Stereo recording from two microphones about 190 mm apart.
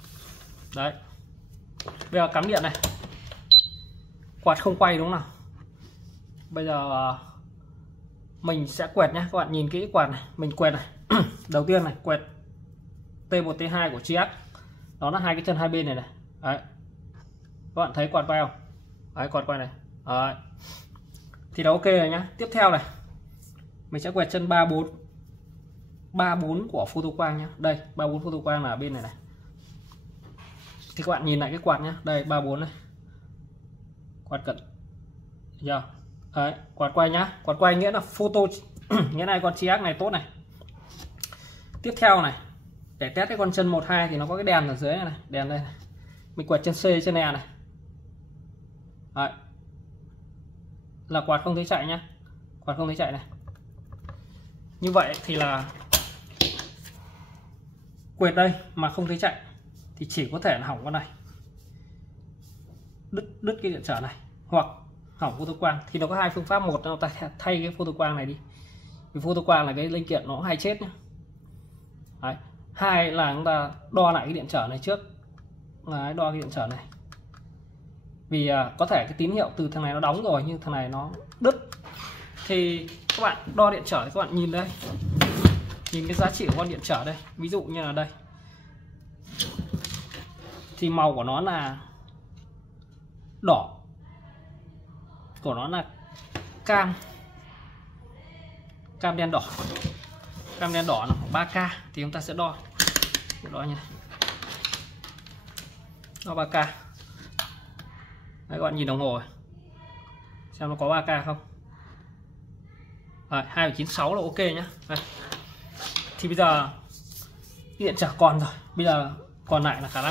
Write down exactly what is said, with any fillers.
Đấy. Bây giờ cắm điện này. Quạt không quay đúng không nào? Bây giờ mình sẽ quẹt nhé. Các bạn nhìn kỹ quạt này. Mình quẹt này. Đầu tiên này, quẹt T một T hai của G S. Đó là hai cái chân hai bên này này. Đấy. Các bạn thấy quạt quay không? Đấy, quạt quay này. Đấy. Thì đó ok rồi nhá. Tiếp theo này, mình sẽ quẹt chân ba bốn. ba bốn của photo quang nhá. Đây, ba bốn photo quang là ở bên này này. Thì các bạn nhìn lại cái quạt nhá. Đây, ba bốn này. Quạt cận. Giờ. Đấy, quạt quay nhá. Quạt quay nghĩa là photo nghĩa này con G S này tốt này. Tiếp theo này, để test cái con chân một hai thì nó có cái đèn ở dưới này, này. Đèn đây này. Mình quẹt chân C chân E này. Đấy. Là quạt không thấy chạy nhá. Quạt không thấy chạy này. Như vậy thì là quẹt đây mà không thấy chạy thì chỉ có thể là hỏng con này, đứt đứt cái điện trở này, hoặc hỏng photo quang. Thì nó có hai phương pháp. Một là ta thay cái photo quang này đi, vì photo quang là cái linh kiện nó hay chết nhá. Đấy. Hai là chúng ta đo lại cái điện trở này trước. Đấy, đo cái điện trở này, vì à, có thể cái tín hiệu từ thằng này nó đóng rồi nhưng thằng này nó đứt. Thì các bạn đo điện trở, các bạn nhìn đây, nhìn cái giá trị của con điện trở đây, ví dụ như là đây, thì màu của nó là đỏ, của nó là cam, cam đen đỏ, cam đen đỏ là khoảng ba K. Thì chúng ta sẽ đo, đo như này, đo ba K. Đấy, các bạn nhìn đồng hồ này, xem nó có ba K không. Đấy, hai phẩy chín sáu là ok nhá. Đây. Thì bây giờ điện trở còn rồi, bây giờ còn lại là khả năng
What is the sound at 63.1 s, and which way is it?
Speech, 10° left (ahead or behind).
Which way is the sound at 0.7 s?
10° left (ahead or behind).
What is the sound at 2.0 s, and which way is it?
Speech, 10° left (ahead or behind).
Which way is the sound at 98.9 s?
5° left (ahead or behind).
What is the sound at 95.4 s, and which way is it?
Speech, 5° left (ahead or behind).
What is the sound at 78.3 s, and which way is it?
Speech, 15° left (ahead or behind).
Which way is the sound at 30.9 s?
15° left (ahead or behind).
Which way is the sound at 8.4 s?
15° left (ahead or behind).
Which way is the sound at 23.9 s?
10° left (ahead or behind).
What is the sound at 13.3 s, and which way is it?
Speech, 15° left (ahead or behind).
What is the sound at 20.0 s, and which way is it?
Speech, 15° left (ahead or behind).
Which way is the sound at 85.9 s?
5° left (ahead or behind).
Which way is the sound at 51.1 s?
15° left (ahead or behind).